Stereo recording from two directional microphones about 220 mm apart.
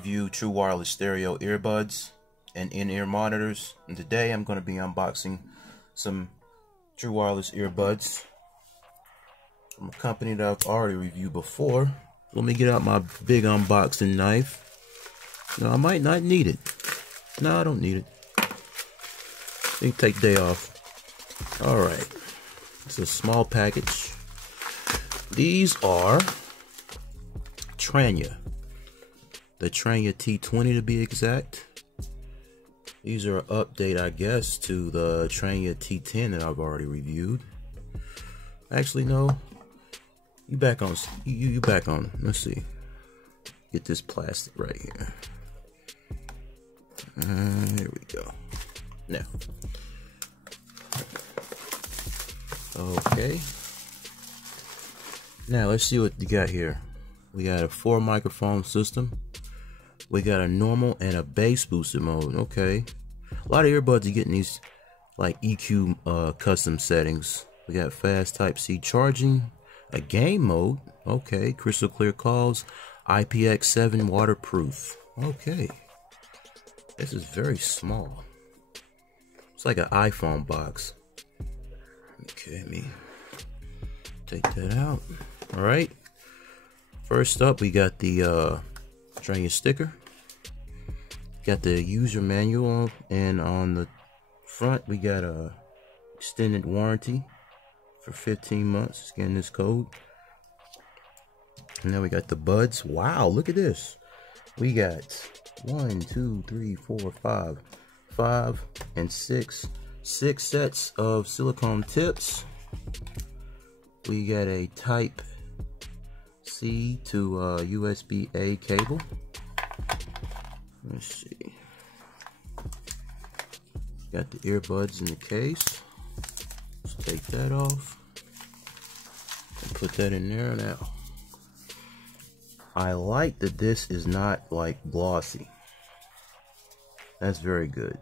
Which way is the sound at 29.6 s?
40° left (ahead or behind).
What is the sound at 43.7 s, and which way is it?
Speech, 45° left (ahead or behind).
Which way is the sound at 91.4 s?
40° left (ahead or behind).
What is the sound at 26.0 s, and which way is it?
Speech, 20° left (ahead or behind).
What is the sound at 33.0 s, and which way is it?
Speech, 30° left (ahead or behind).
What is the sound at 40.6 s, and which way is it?
Speech, 30° left (ahead or behind).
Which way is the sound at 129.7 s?
30° left (ahead or behind).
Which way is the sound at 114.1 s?
25° left (ahead or behind).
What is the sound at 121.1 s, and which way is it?
Speech, 35° left (ahead or behind).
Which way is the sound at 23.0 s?
35° left (ahead or behind).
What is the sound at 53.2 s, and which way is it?
Speech, 20° left (ahead or behind).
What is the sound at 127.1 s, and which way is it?
Speech, 30° left (ahead or behind).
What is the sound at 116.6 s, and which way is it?
Speech, 20° left (ahead or behind).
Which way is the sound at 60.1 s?
35° left (ahead or behind).